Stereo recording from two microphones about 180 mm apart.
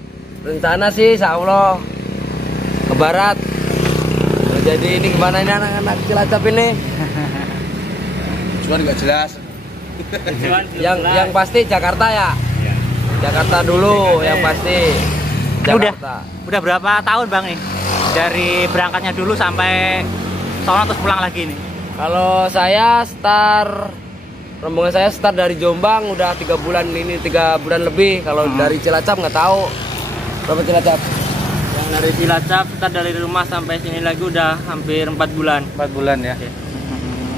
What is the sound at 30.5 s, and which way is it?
Speech, 25° right (ahead or behind).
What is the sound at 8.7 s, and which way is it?
Speech, 65° left (ahead or behind).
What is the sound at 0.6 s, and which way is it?
Speech, 5° left (ahead or behind).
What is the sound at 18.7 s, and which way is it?
Speech, 5° left (ahead or behind).